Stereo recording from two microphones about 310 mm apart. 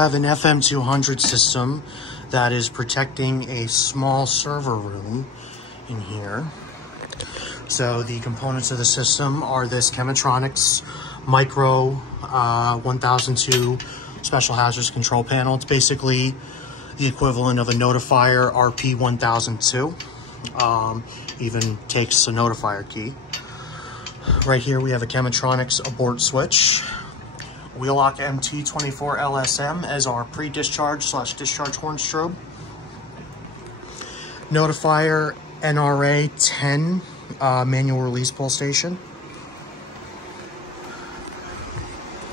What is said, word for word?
I have an F M two hundred system that is protecting a small server room in here. So the components of the system are this Chematronics Micro uh, one thousand two Special Hazards Control Panel. It's basically the equivalent of a notifier R P one thousand two. Um, even takes a notifier key. Right here we have a Chematronics abort switch. Wheelock M T twenty-four L S M as our pre-discharge slash discharge horn strobe. Notifier N R A ten uh, manual release pull station.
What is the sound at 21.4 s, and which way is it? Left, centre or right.
Speech, left.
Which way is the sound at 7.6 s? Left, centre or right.
Centre.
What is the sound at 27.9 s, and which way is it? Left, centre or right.
Speech, centre.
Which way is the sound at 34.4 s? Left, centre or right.
Centre.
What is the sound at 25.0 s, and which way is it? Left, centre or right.
Speech, centre.